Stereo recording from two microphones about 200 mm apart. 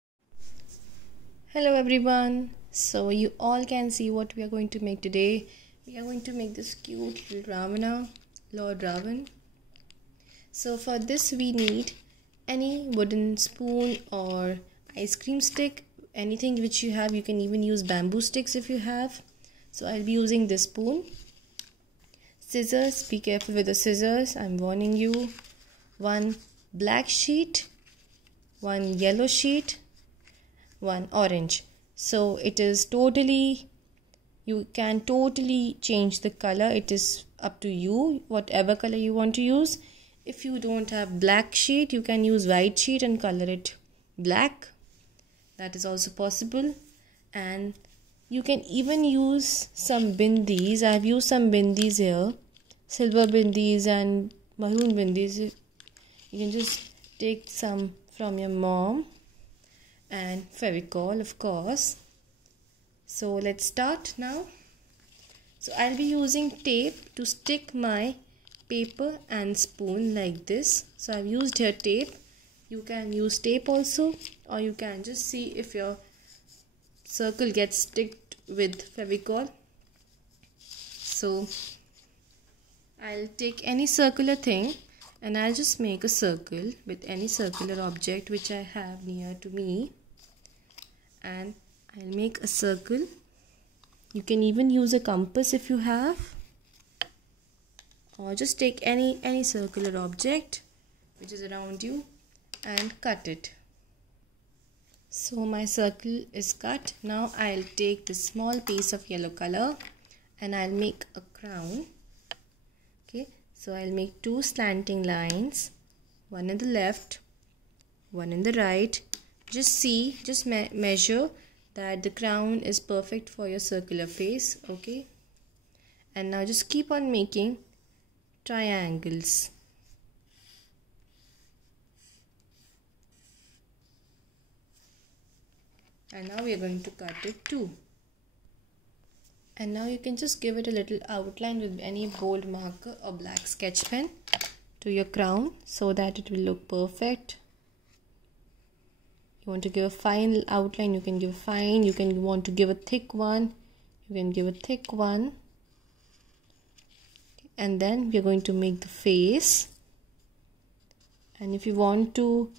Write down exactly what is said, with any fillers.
Hello everyone, so you all can see what we are going to make today. We are going to make this cute little Ravana, Lord Ravan. So for this we need any wooden spoon or ice cream stick, anything which you have. You can even use bamboo sticks if you have. So I'll be using this spoon. Scissors, be careful with the scissors, I'm warning you. One black sheet, one yellow sheet, one orange. So it is totally, you can totally change the color. It is up to you, whatever color you want to use. If you don't have black sheet, you can use white sheet and color it black. That is also possible. And you can even use some bindis. I have used some bindis here, silver bindis and maroon bindis. You can just take some from your mom. And Fevicol, of course. So let's start now. So I'll be using tape to stick my paper and spoon like this. So I've used here tape. You can use tape also, or you can just see if your circle gets sticked with Fevicol. So I'll take any circular thing and I'll just make a circle with any circular object which I have near to me. And I'll make a circle. You can even use a compass if you have, or just take any any circular object which is around you and cut it. So my circle is cut. Now I'll take this small piece of yellow color and I'll make a crown. Okay, so I'll make two slanting lines, one in the left, one in the right. Just see, just me measure that the crown is perfect for your circular face, okay? And now just keep on making triangles. And now we are going to cut it too. And now you can just give it a little outline with any bold marker or black sketch pen to your crown so that it will look perfect. You want to give a fine outline, you can give a fine. You can want to give a thick one, you can give a thick one. And then we are going to make the face. And if you want to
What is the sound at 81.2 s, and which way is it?
A woman's voice, 50° right (ahead or behind).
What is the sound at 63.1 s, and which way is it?
Speech, 35° right (ahead or behind).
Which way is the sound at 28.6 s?
40° right (ahead or behind).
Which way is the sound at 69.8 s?
40° right (ahead or behind).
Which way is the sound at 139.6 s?
40° right (ahead or behind).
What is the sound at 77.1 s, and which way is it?
A woman's voice, 45° right (ahead or behind).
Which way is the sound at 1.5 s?
40° right (ahead or behind).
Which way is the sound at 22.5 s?
40° right (ahead or behind).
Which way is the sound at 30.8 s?
40° right (ahead or behind).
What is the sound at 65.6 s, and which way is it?
Speech, 45° right (ahead or behind).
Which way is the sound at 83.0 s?
55° right (ahead or behind).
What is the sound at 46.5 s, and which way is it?
A woman's voice, 40° right (ahead or behind).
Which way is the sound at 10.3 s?
40° right (ahead or behind).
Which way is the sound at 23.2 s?
40° right (ahead or behind).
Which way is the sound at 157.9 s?
35° right (ahead or behind).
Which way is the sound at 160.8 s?
35° right (ahead or behind).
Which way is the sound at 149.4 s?
30° right (ahead or behind).